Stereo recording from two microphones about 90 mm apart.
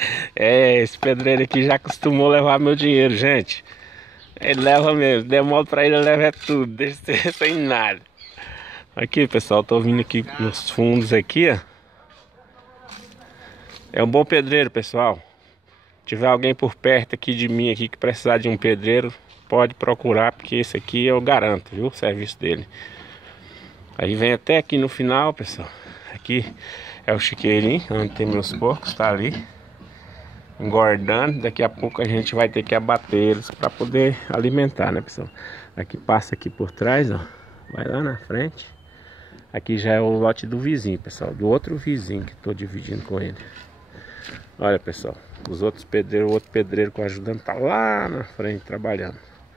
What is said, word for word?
É, esse pedreiro aqui já acostumou levar meu dinheiro, gente. Ele leva mesmo, demora pra ele, leva tudo, deixa sem nada. Aqui, pessoal, tô vindo aqui nos fundos aqui, ó. É um bom pedreiro, pessoal. Se tiver alguém por perto aqui de mim aqui que precisar de um pedreiro, pode procurar, porque esse aqui eu garanto, viu, o serviço dele. Aí vem até aqui no final, pessoal. Aqui é o chiqueirinho, onde tem meus porcos, tá ali engordando. Daqui a pouco a gente vai ter que abater eles para poder alimentar, né, pessoal? Aqui passa aqui por trás, ó. Vai lá na frente. Aqui já é o lote do vizinho, pessoal, do outro vizinho que tô dividindo com ele. Olha, pessoal, os outros pedreiros, o outro pedreiro com ajudante tá lá na frente trabalhando.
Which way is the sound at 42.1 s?
60° left (ahead or behind).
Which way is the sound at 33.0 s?
25° left (ahead or behind).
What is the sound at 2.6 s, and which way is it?
A man's voice, 20° left (ahead or behind).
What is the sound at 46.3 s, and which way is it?
Speech, 35° left (ahead or behind).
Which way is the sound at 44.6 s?
50° left (ahead or behind).